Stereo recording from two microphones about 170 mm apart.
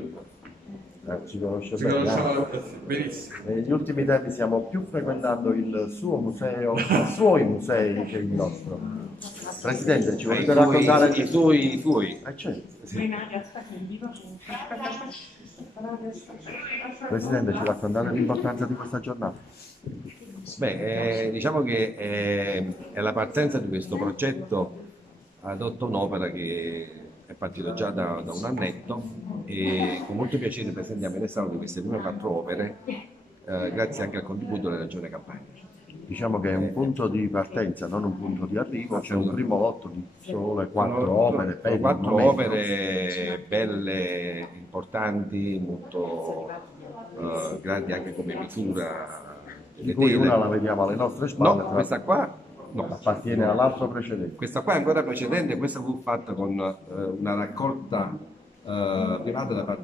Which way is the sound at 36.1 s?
10° left (ahead or behind).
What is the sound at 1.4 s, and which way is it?
Speech, 15° left (ahead or behind).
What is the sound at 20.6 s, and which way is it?
Speech, 15° right (ahead or behind).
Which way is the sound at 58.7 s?
30° left (ahead or behind).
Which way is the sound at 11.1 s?
10° right (ahead or behind).